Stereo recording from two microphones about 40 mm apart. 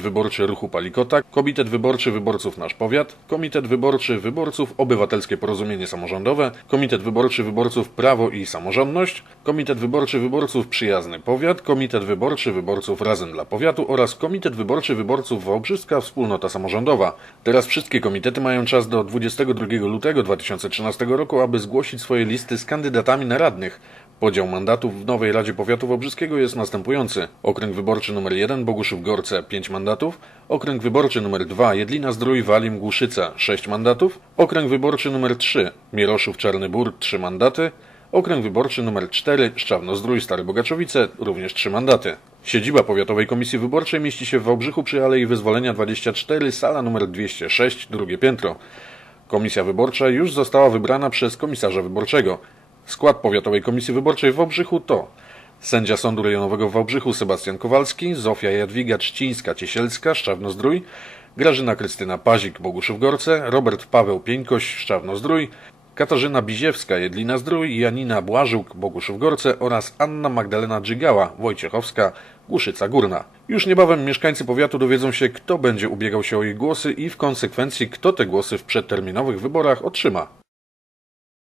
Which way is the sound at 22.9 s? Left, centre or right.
Centre.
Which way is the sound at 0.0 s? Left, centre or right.
Centre.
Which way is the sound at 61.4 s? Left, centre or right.
Left.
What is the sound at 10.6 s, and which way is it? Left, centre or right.
Speech, centre.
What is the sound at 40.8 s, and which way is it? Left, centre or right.
A man's voice, centre.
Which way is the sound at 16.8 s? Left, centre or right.
Centre.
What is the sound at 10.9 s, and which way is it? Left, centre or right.
Speech, centre.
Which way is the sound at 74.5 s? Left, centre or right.
Centre.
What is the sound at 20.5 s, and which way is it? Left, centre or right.
Speech, centre.